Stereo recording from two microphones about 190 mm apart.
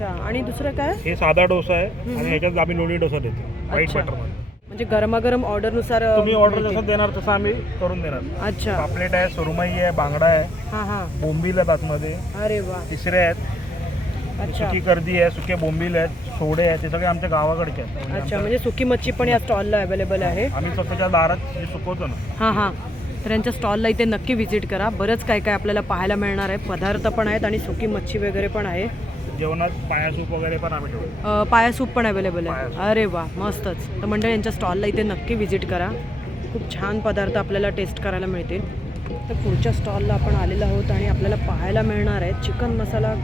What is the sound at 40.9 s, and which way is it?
Speech, 5° left (ahead or behind).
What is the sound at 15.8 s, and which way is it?
Speech, 10° left (ahead or behind).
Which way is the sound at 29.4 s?
45° right (ahead or behind).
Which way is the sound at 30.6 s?
25° right (ahead or behind).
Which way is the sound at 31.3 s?
5° left (ahead or behind).